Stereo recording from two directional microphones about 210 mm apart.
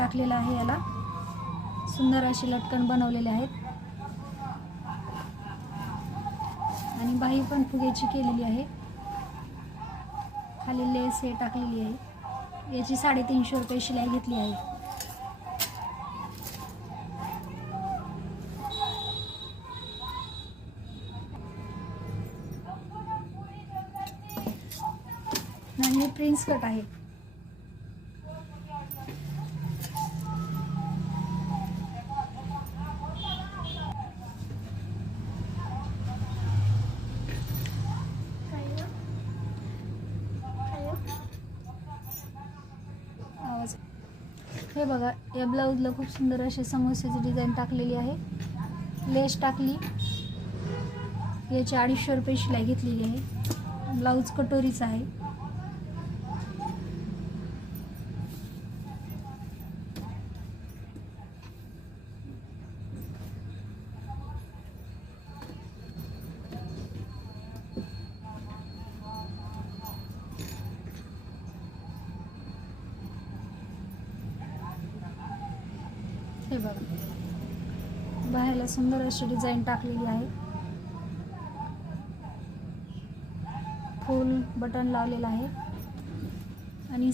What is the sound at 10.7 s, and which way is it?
A woman's voice, 25° left (ahead or behind).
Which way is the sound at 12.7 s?
30° left (ahead or behind).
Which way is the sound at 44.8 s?
20° left (ahead or behind).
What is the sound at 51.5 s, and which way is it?
A woman's voice, 25° left (ahead or behind).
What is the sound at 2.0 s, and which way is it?
A woman's voice, 25° left (ahead or behind).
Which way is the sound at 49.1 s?
20° left (ahead or behind).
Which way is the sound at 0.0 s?
25° left (ahead or behind).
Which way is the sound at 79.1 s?
20° left (ahead or behind).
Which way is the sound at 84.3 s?
15° left (ahead or behind).